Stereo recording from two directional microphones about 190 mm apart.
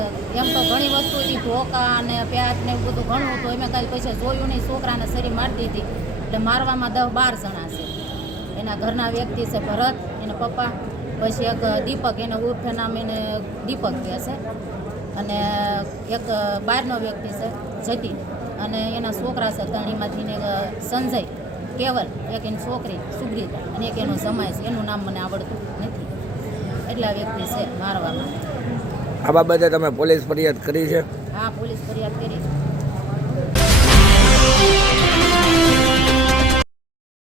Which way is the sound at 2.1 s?
10° right (ahead or behind).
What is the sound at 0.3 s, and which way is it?
A woman's voice, 15° right (ahead or behind).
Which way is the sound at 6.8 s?
15° right (ahead or behind).